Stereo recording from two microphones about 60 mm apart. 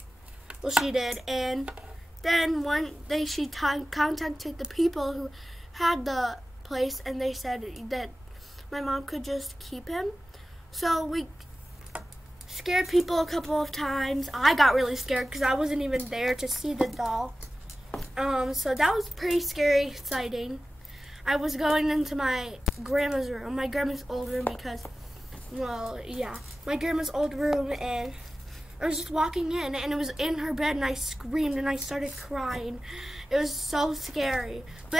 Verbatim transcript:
Well, she did, and then one day she t- contacted the people who had the place, and they said that my mom could just keep him. So we scared people a couple of times. I got really scared because I wasn't even there to see the doll. Um, so that was pretty scary, exciting. I was going into my grandma's room, my grandma's old room because, well, yeah, my grandma's old room, and I was just walking in, and it was in her bed, and I screamed, and I started crying. It was so scary. But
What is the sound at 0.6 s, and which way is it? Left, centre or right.
Speech, centre.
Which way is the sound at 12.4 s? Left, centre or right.
Centre.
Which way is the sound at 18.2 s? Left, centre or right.
Centre.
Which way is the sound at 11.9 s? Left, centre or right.
Right.